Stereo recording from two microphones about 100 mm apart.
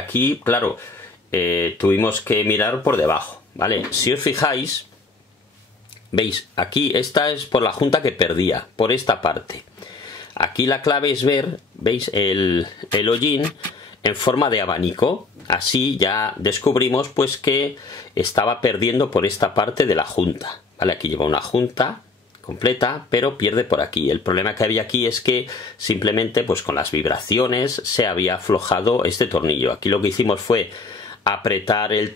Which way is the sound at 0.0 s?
20° left (ahead or behind).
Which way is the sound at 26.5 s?
25° left (ahead or behind).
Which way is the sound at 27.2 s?
40° left (ahead or behind).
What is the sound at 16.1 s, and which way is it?
Speech, 35° left (ahead or behind).